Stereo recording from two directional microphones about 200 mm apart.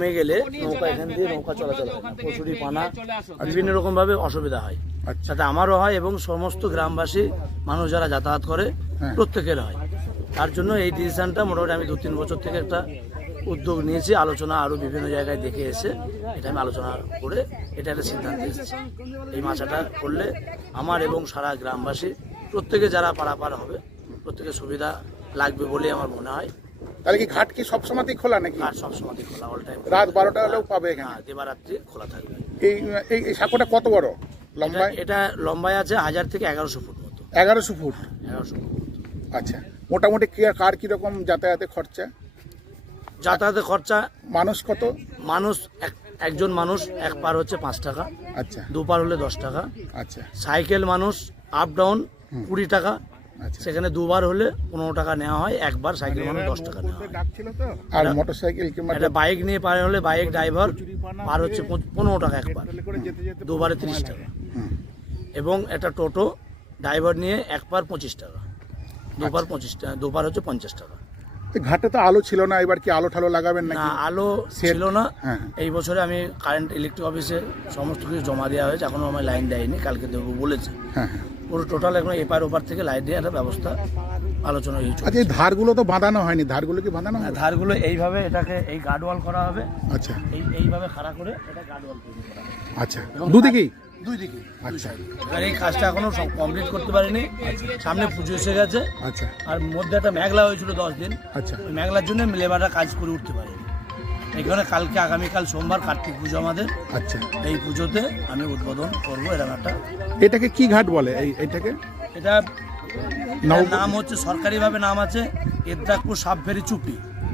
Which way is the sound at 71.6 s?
10° right (ahead or behind).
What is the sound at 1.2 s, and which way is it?
A man's voice, 10° right (ahead or behind).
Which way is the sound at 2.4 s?
10° right (ahead or behind).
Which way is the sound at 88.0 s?
10° left (ahead or behind).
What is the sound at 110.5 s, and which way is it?
A man's voice, centre (ahead or behind).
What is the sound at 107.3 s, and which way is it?
A man's voice, 5° left (ahead or behind).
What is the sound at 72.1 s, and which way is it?
Speech, centre (ahead or behind).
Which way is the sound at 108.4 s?
15° right (ahead or behind).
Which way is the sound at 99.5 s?
5° right (ahead or behind).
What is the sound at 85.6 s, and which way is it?
Speech, 15° right (ahead or behind).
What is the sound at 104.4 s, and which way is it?
A man's voice, 5° right (ahead or behind).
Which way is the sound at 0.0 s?
Centre (ahead or behind).